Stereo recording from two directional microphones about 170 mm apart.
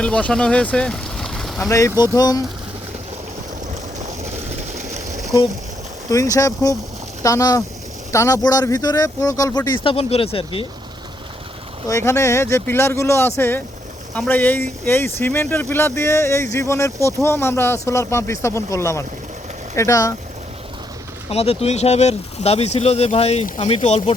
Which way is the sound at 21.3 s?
35° left (ahead or behind).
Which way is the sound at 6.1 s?
20° left (ahead or behind).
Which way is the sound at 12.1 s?
15° left (ahead or behind).